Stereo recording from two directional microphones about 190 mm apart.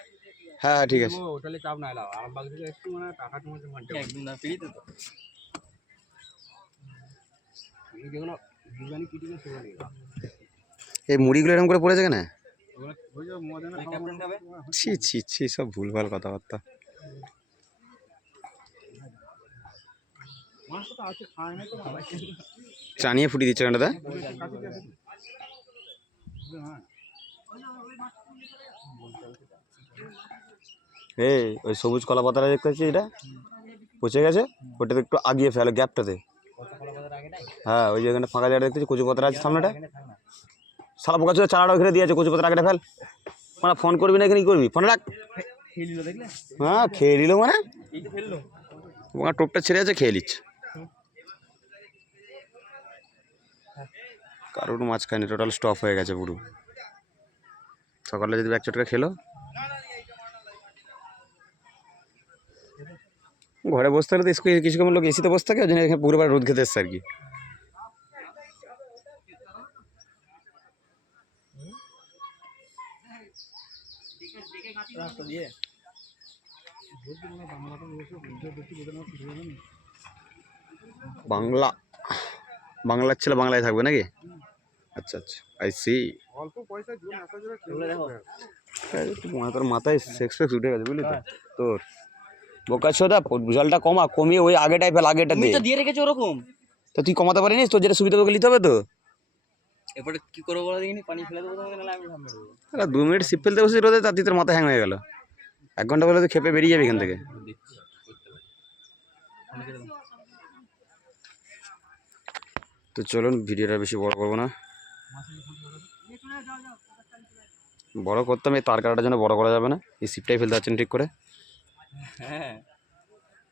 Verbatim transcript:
হ্যাঁ হ্যাঁ ঠিক আছে হোটেলে চাপ না লাও আরামবাগ থেকে একটু মানে টাকা তোমাদের মানতে একদম না ফ্রিতে তো এই যেগুলো বিরিয়ানি কিটিকে সেগুলো নিবা এই মুড়িগুলো এরকম করে পড়েছে কেন ওই যে মদনা ক্যাপ্টেন যাবে ছি ছি ছি সব ভুলভাল কথাবার্তা মাছ তো আছে খায় না তো চানিয়ে ফুটি দিচ্ছে কাঁটাটা এই ওই সবুজ কলা পাতাটা দেখতে পাচ্ছি এটা পচে গেছে ওটাতে একটু আগিয়ে ফেলো গ্যাপটাতে হ্যাঁ ওই যে এখানে ফাঁকা জায়গা দেখতেছি কচু পাতা আছে সামনেটা সারা পোকা চুলে চারাটা ওখানে দিয়েছে কচু পাতার আগেটা ফেল মানে ফোন করবি না এখানে কি করবি ফোন রাখ হ্যাঁ খেয়ে নিল মানে ওখানে টোপটা ছেড়ে আছে খেয়ে নিচ্ছে কারোর মাছ খায়নি টোটাল স্টপ হয়ে গেছে পুরো সকালে যদি এক চটকা খেলো ঘরে বসতে হলে তো কিছু কম লোক এসিতে বসে থাকে ওই জন্য এখানে পুরোবার রোদ খেতে এসছে আর কি বাংলা বাংলার ছেলে বাংলায় থাকবে নাকি আচ্ছা আচ্ছা আই সি অল্প পয়সা জোন আসা জোরে চলে দেখো তোর মাথায় সেক্স ফেক্স উঠে গেছে বুঝলি তো তোর বোকাচোদা জলটা কমা কমিয়ে ওই আগেটাই ফেল আগেটা দে তো দিয়ে রেখেছ ওরকম তো তুই কমাতে পারিস তোর যেটা সুবিধা তোকে নিতে হবে তো এবারে কি করব বলা দেখিনি পানি ফেলে দেবো তোমাকে না আমি সামনে দেবো আরে দু মিনিট সিপ ফেলতে বসে রোদে তার তোর মাথা হ্যাং হয়ে গেল এক ঘন্টা বলে তো খেপে বেরিয়ে যাবে এখান থেকে তো চলুন ভিডিওটা বেশি বড় করবো না বড় করতাম এই তার কাটার জন্য বড় করা যাবে না এই সিপটাই ফেলতে পারছেন ঠিক করে হ্যাঁ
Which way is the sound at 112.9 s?
10° left (ahead or behind).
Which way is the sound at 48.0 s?
35° left (ahead or behind).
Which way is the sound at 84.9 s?
5° right (ahead or behind).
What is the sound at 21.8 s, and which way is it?
Speech, 40° left (ahead or behind).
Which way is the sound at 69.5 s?
40° left (ahead or behind).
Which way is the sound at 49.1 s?
5° right (ahead or behind).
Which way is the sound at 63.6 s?
20° right (ahead or behind).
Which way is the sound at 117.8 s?
10° left (ahead or behind).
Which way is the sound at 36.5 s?
40° left (ahead or behind).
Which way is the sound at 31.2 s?
20° left (ahead or behind).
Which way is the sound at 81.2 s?
25° left (ahead or behind).